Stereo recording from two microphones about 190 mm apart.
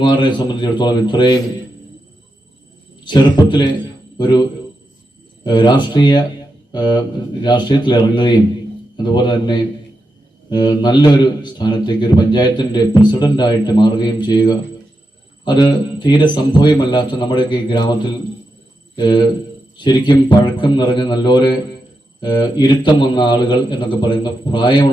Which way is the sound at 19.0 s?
25° left (ahead or behind).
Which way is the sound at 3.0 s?
25° left (ahead or behind).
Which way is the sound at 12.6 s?
25° left (ahead or behind).